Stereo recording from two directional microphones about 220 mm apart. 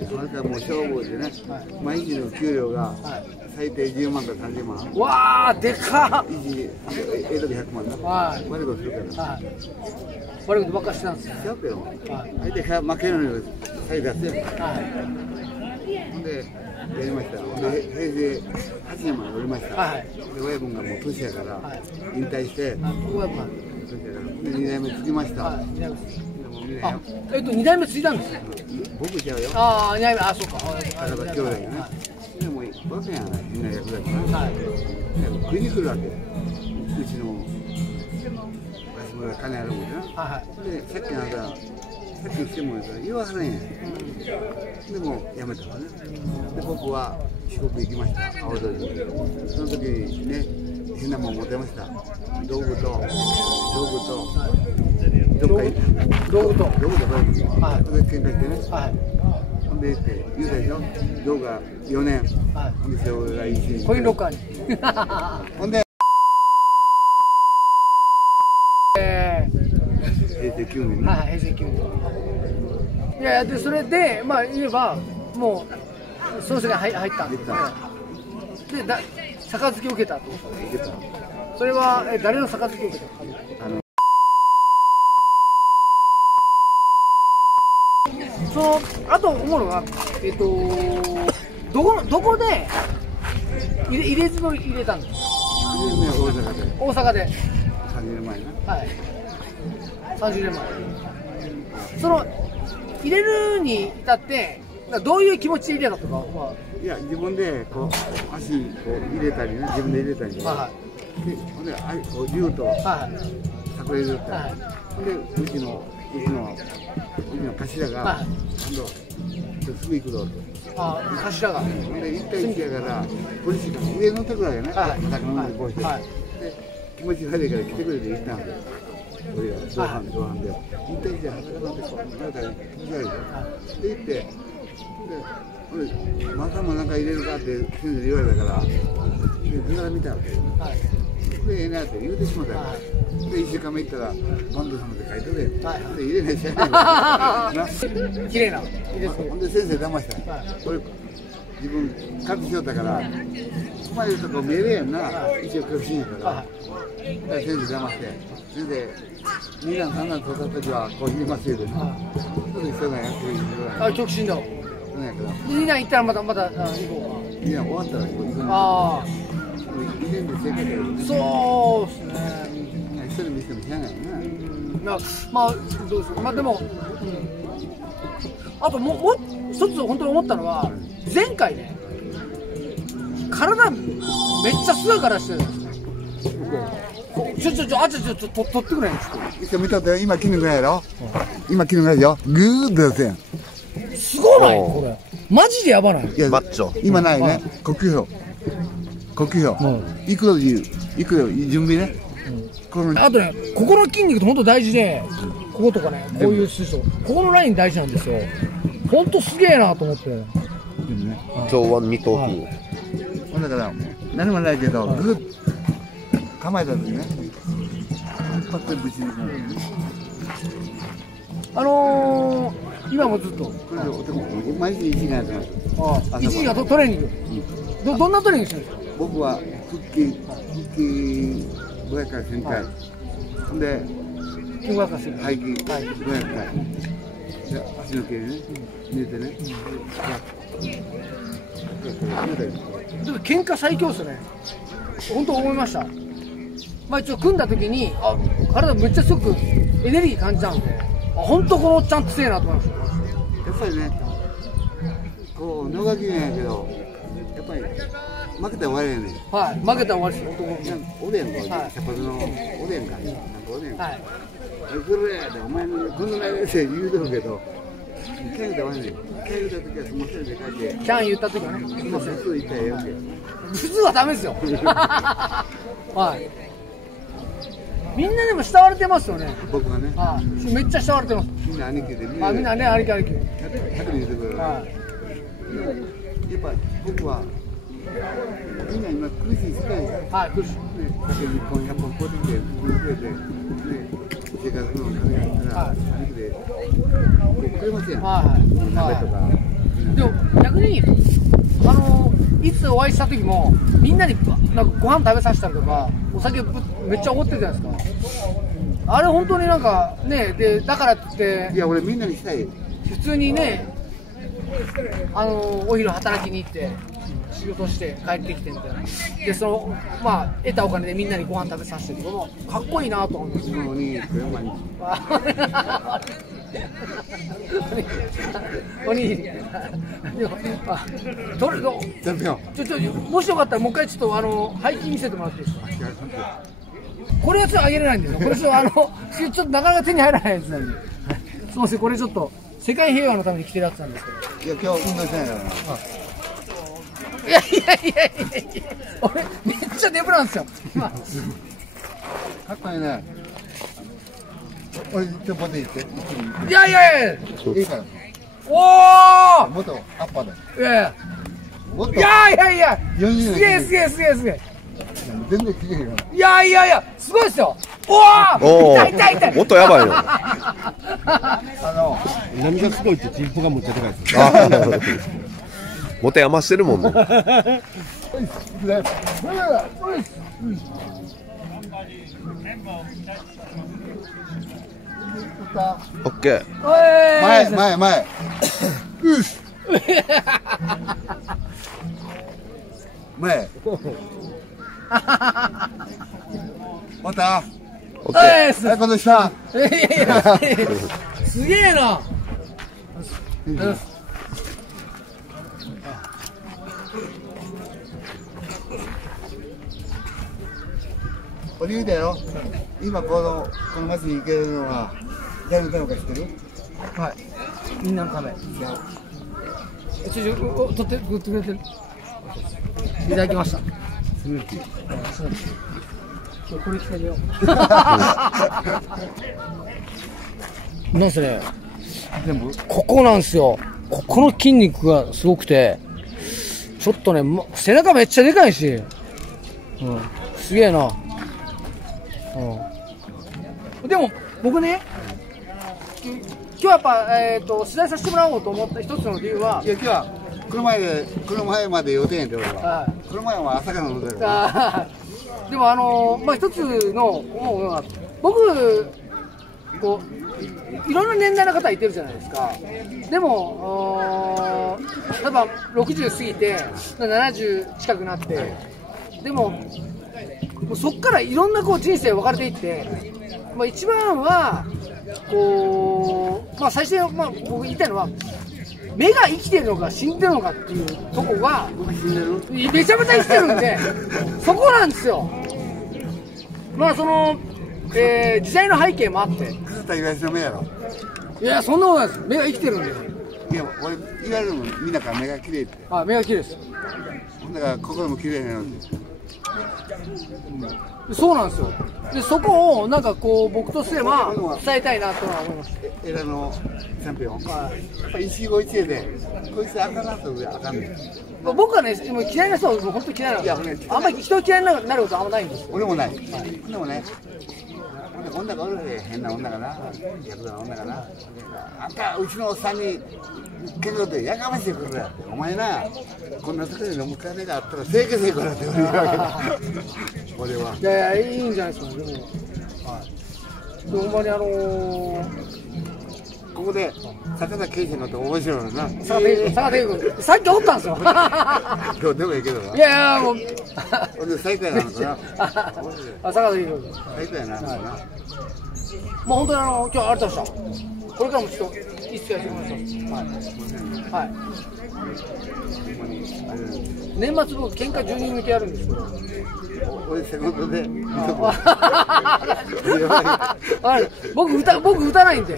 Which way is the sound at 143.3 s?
5° left (ahead or behind).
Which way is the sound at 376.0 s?
Centre (ahead or behind).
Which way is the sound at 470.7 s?
15° right (ahead or behind).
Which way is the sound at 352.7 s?
5° left (ahead or behind).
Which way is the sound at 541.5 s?
5° left (ahead or behind).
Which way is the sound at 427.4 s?
5° right (ahead or behind).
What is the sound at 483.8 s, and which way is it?
Speech, 5° left (ahead or behind).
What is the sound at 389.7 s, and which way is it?
Music, 25° right (ahead or behind).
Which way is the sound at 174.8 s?
10° right (ahead or behind).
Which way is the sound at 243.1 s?
5° right (ahead or behind).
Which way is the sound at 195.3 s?
35° right (ahead or behind).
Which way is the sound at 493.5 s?
10° left (ahead or behind).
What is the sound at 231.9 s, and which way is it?
Speech, 10° left (ahead or behind).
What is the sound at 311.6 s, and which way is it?
Speech, 5° left (ahead or behind).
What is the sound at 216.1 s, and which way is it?
Music, 5° left (ahead or behind).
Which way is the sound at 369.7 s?
10° right (ahead or behind).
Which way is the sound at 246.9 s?
10° right (ahead or behind).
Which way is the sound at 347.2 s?
Centre (ahead or behind).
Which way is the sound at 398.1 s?
10° right (ahead or behind).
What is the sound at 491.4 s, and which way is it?
A man's voice, 20° right (ahead or behind).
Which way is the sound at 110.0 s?
5° left (ahead or behind).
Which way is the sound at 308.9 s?
10° right (ahead or behind).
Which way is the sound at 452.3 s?
5° right (ahead or behind).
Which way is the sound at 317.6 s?
5° right (ahead or behind).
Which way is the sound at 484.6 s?
10° right (ahead or behind).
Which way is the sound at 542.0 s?
5° left (ahead or behind).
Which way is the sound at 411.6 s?
5° right (ahead or behind).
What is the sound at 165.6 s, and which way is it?
Speech, 10° right (ahead or behind).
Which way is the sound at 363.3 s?
10° right (ahead or behind).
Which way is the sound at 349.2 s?
20° right (ahead or behind).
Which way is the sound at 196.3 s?
Centre (ahead or behind).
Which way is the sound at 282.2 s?
10° right (ahead or behind).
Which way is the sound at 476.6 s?
15° right (ahead or behind).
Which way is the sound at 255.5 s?
5° left (ahead or behind).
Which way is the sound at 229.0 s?
5° left (ahead or behind).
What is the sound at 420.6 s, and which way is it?
Speech, 35° right (ahead or behind).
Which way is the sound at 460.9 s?
Centre (ahead or behind).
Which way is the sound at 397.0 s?
5° left (ahead or behind).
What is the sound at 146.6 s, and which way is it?
Speech, 10° right (ahead or behind).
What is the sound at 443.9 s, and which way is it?
Speech, 5° right (ahead or behind).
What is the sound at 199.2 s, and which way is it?
Speech, 5° left (ahead or behind).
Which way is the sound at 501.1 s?
20° right (ahead or behind).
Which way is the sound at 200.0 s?
15° left (ahead or behind).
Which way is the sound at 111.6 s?
5° left (ahead or behind).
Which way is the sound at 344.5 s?
Centre (ahead or behind).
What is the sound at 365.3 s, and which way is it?
A man's voice, centre (ahead or behind).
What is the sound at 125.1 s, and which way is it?
Speech, 10° right (ahead or behind).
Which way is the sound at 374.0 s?
Centre (ahead or behind).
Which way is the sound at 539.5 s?
5° right (ahead or behind).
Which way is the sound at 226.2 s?
15° right (ahead or behind).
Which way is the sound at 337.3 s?
40° right (ahead or behind).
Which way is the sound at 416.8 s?
5° right (ahead or behind).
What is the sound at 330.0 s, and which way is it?
Speech, 10° right (ahead or behind).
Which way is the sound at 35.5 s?
5° left (ahead or behind).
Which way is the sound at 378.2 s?
5° left (ahead or behind).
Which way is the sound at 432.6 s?
5° right (ahead or behind).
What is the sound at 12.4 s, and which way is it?
Speech, 5° left (ahead or behind).